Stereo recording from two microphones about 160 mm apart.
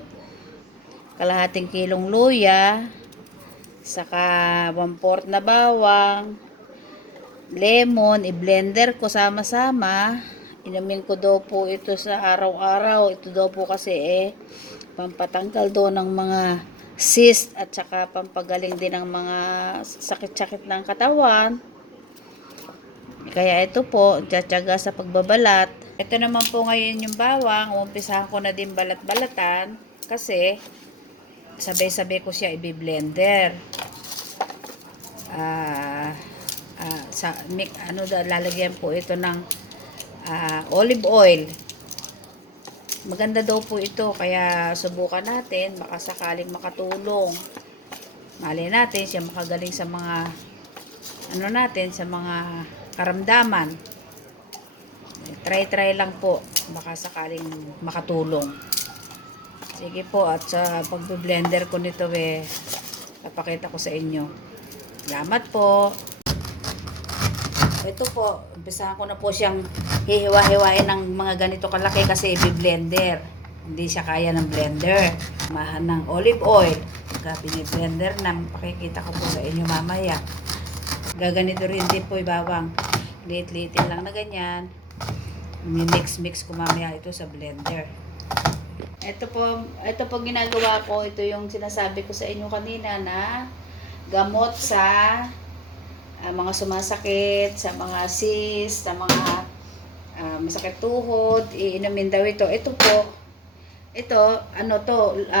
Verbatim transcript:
kalahating kilong luya, saka one-fourth na bawang, lemon, i-blender ko sama-sama. Inumin ko daw po ito sa araw-araw. Ito daw po kasi eh, pampatanggal daw ng mga cyst at saka pampagaling din ng mga sakit-sakit ng katawan. Kaya ito po, tsatsaga sa pagbabalat. Ito naman po ngayon yung bawang. Umpisahan ko na din balat-balatan kasi sabay-sabay ko siya i-blender. Ah... Uh, Uh, sa mix, ano da, lalagyan po ito ng uh, olive oil. Maganda daw po ito, kaya subukan natin, baka sakaling makatulong. Malay natin siya makagaling sa mga ano natin, sa mga karamdaman. Try-try lang po, baka sakaling makatulong. Sige po, at sa pagbe-blender ko nito eh, papakita ko sa inyo. Salamat po. Ito po, umpisahan ko na po siyang hihiwa-hiwain ng mga ganito kalaki kasi i-blender. Hindi siya kaya ng blender. Mahan ng olive oil. Pagka bini-blender na, pakikita ko po sa inyo mamaya. Gaganito rin din po ibawang. Liit-liitin lang na ganyan. Mix-mix ko mamaya ito sa blender. Ito po, ito po ginagawa ko. Ito yung sinasabi ko sa inyo kanina na gamot sa Uh, mga sumasakit, sa mga cyst, sa mga uh, masakit tuhod, iinumin daw ito. Ito po, ito, ano to, uh,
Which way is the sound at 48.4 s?
55° left (ahead or behind).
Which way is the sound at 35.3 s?
50° left (ahead or behind).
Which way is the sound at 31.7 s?
50° left (ahead or behind).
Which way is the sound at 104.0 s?
70° left (ahead or behind).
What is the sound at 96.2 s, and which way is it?
Speech, 45° left (ahead or behind).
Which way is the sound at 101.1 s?
65° left (ahead or behind).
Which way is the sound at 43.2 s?
55° left (ahead or behind).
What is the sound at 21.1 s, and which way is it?
Speech, 55° left (ahead or behind).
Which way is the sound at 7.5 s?
55° left (ahead or behind).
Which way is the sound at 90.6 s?
40° left (ahead or behind).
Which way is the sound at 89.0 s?
70° left (ahead or behind).